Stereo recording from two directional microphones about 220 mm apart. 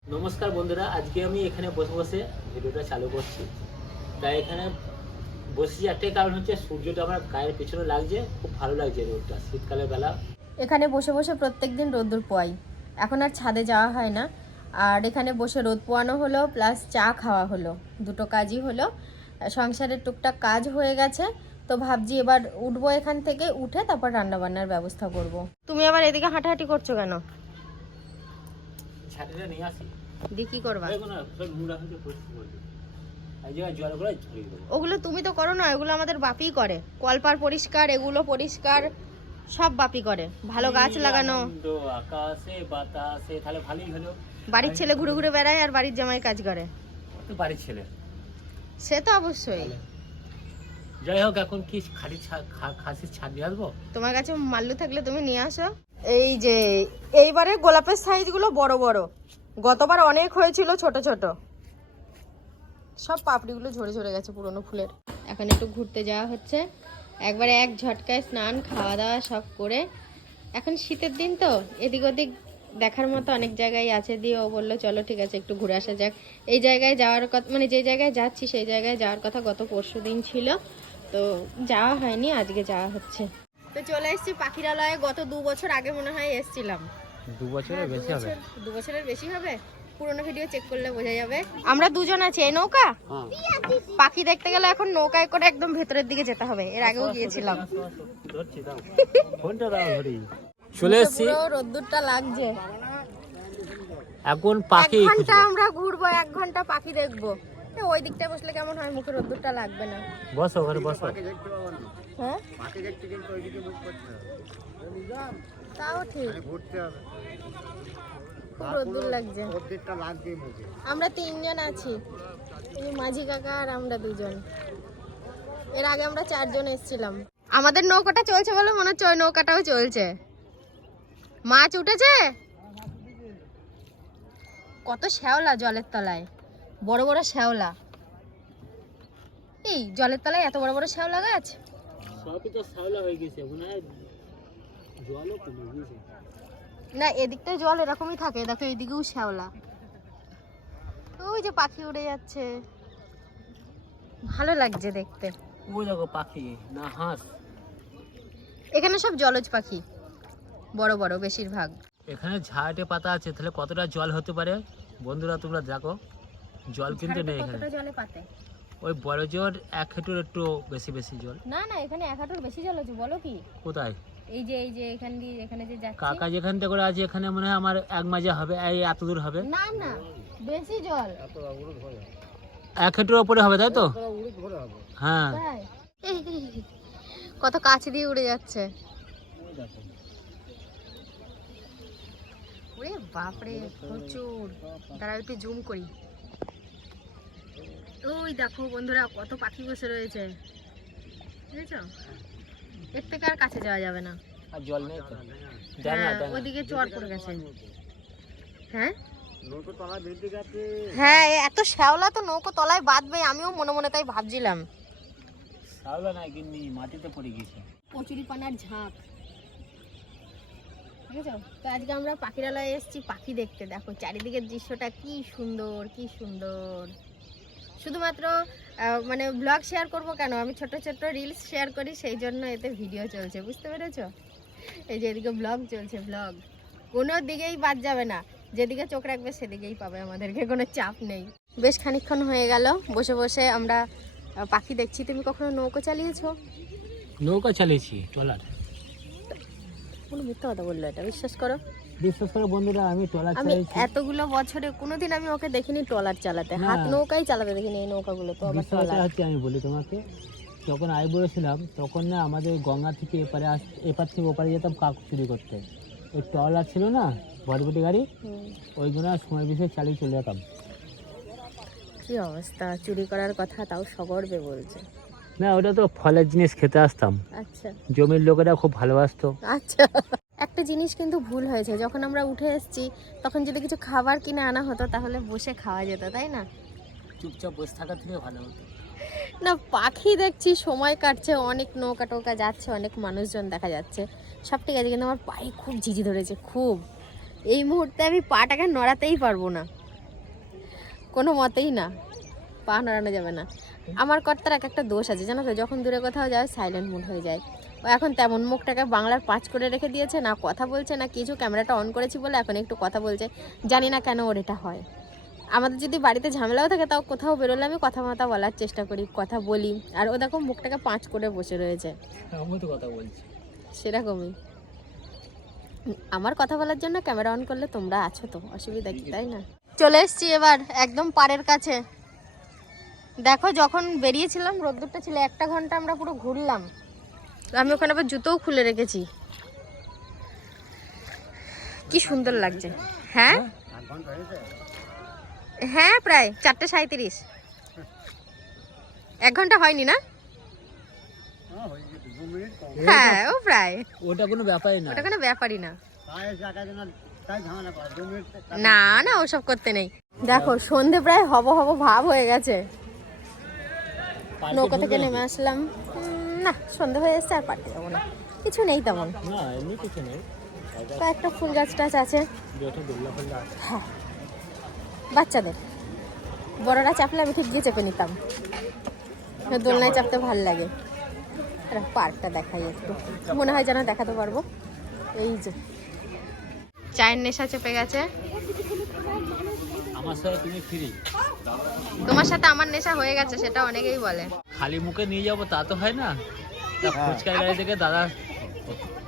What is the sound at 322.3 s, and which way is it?
Speech, 45° left (ahead or behind).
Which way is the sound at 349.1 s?
15° right (ahead or behind).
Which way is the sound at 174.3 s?
45° right (ahead or behind).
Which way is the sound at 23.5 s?
15° left (ahead or behind).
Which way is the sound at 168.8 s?
10° right (ahead or behind).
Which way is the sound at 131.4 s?
15° right (ahead or behind).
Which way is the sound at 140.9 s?
15° right (ahead or behind).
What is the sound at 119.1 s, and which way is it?
A woman's voice, 10° left (ahead or behind).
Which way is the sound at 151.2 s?
10° right (ahead or behind).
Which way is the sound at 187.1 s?
20° right (ahead or behind).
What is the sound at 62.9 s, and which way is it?
A man's voice, 15° right (ahead or behind).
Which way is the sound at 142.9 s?
25° left (ahead or behind).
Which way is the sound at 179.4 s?
45° right (ahead or behind).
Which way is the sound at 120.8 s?
15° left (ahead or behind).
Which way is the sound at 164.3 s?
5° right (ahead or behind).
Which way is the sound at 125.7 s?
20° left (ahead or behind).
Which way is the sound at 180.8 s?
20° right (ahead or behind).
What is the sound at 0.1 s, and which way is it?
Speech, 5° right (ahead or behind).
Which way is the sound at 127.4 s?
15° right (ahead or behind).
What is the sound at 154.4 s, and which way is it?
Speech, 15° right (ahead or behind).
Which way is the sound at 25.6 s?
10° right (ahead or behind).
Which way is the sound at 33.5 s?
5° right (ahead or behind).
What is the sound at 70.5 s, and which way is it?
A woman's voice, 5° left (ahead or behind).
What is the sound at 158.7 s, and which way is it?
Speech, 10° right (ahead or behind).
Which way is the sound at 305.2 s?
20° left (ahead or behind).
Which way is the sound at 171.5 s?
50° right (ahead or behind).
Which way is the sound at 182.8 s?
15° right (ahead or behind).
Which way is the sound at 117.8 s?
10° right (ahead or behind).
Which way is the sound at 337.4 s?
5° right (ahead or behind).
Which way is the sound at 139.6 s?
15° right (ahead or behind).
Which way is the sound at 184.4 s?
5° right (ahead or behind).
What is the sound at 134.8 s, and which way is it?
A woman's voice, 15° right (ahead or behind).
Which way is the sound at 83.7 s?
Centre (ahead or behind).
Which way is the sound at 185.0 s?
15° right (ahead or behind).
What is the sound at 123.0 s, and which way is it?
A woman's voice, 15° left (ahead or behind).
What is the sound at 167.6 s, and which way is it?
A woman's voice, 45° right (ahead or behind).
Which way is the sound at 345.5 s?
10° right (ahead or behind).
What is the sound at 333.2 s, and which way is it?
Speech, 5° right (ahead or behind).